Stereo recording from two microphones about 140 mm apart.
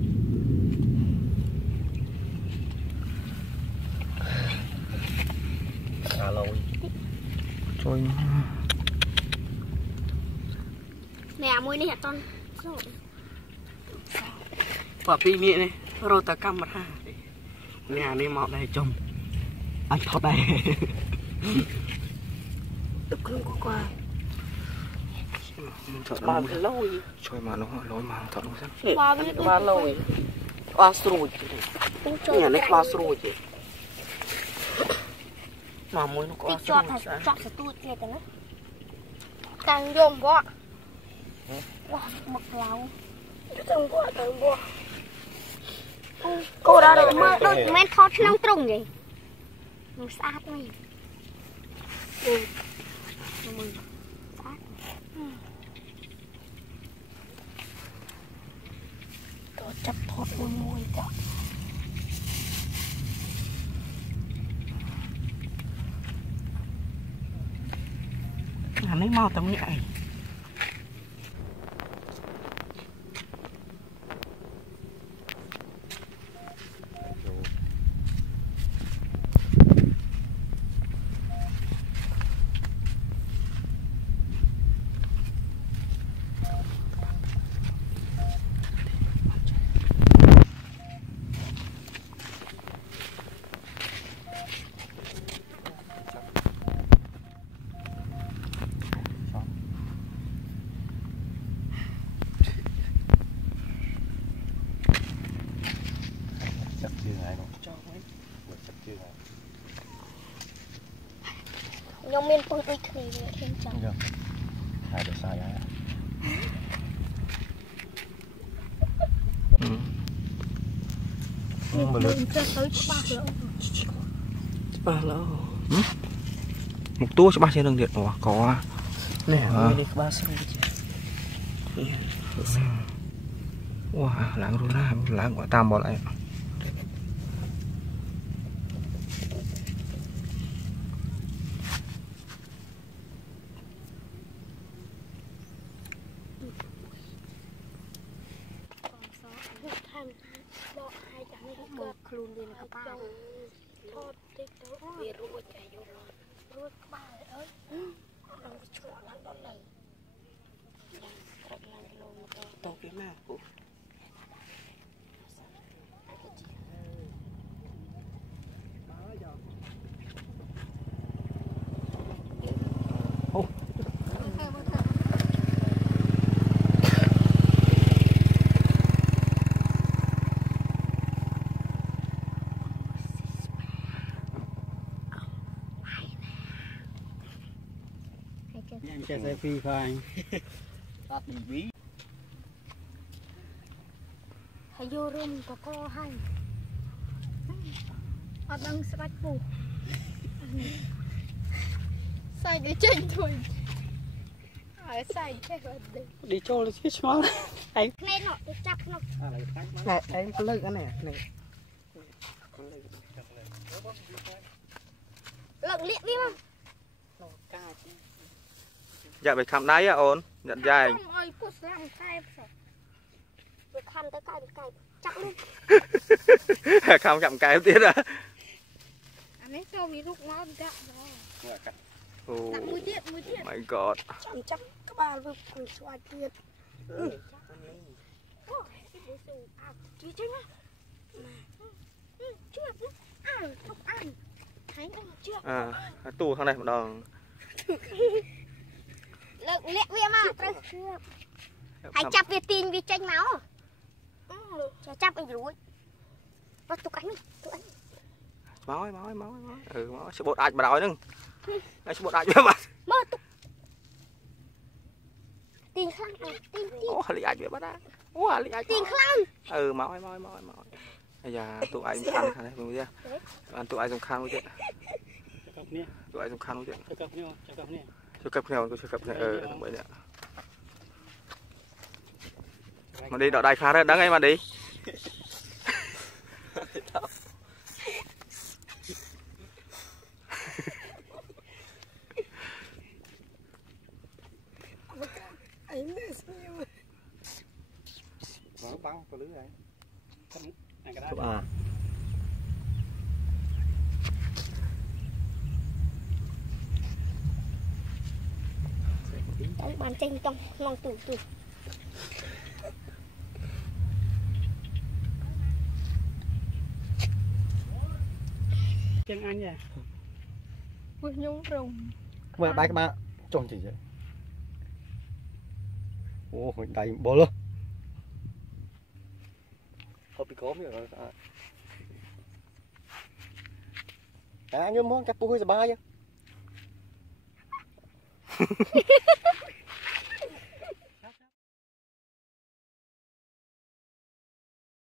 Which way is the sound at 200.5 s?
45° left (ahead or behind).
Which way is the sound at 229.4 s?
90° left.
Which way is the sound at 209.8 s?
25° left (ahead or behind).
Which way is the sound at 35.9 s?
30° right (ahead or behind).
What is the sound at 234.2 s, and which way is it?
Speech, 35° right (ahead or behind).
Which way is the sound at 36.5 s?
20° right (ahead or behind).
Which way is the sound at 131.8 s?
45° right (ahead or behind).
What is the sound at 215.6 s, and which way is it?
Speech, 25° right (ahead or behind).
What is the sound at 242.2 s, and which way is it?
Speech, 70° left (ahead or behind).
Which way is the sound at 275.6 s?
70° right (ahead or behind).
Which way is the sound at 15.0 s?
20° right (ahead or behind).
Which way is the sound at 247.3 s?
90° right.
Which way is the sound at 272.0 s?
15° right (ahead or behind).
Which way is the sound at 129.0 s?
30° right (ahead or behind).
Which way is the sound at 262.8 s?
10° right (ahead or behind).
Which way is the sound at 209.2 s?
80° right.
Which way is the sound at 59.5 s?
35° left (ahead or behind).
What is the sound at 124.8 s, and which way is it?
Speech, 35° right (ahead or behind).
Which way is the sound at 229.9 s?
90° left.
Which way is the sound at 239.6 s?
65° left (ahead or behind).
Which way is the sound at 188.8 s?
60° left (ahead or behind).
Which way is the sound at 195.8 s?
10° left (ahead or behind).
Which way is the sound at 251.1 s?
90° right.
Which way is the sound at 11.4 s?
25° right (ahead or behind).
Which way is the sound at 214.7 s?
5° left (ahead or behind).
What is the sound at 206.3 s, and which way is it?
A woman's voice, 40° left (ahead or behind).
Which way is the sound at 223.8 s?
30° right (ahead or behind).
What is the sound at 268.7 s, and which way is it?
Speech, 15° right (ahead or behind).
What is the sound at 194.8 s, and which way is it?
Speech, 15° left (ahead or behind).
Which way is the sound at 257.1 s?
30° right (ahead or behind).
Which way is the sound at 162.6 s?
50° left (ahead or behind).